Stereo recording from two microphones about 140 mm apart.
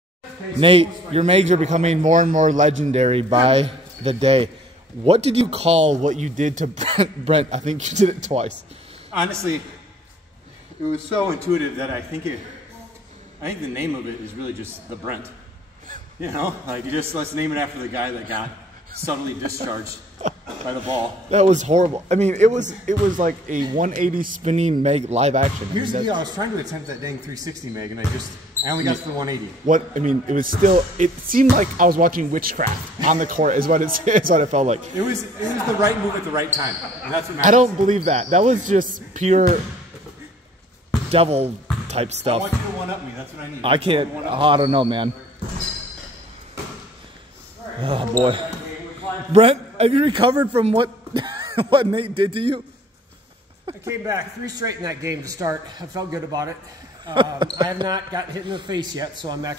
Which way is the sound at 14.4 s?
15° right (ahead or behind).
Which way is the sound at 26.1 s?
30° right (ahead or behind).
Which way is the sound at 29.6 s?
65° right (ahead or behind).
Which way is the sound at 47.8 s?
35° right (ahead or behind).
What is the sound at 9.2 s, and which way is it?
A man's voice, 20° right (ahead or behind).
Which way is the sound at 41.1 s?
45° right (ahead or behind).